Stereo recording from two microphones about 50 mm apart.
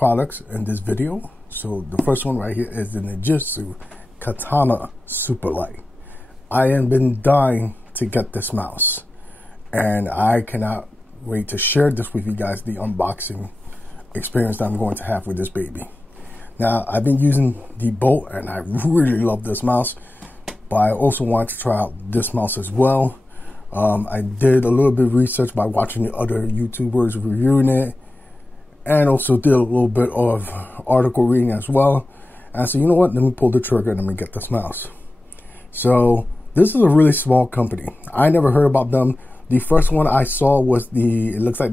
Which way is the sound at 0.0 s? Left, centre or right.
Left.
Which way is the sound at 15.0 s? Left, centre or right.
Left.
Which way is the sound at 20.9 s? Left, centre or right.
Left.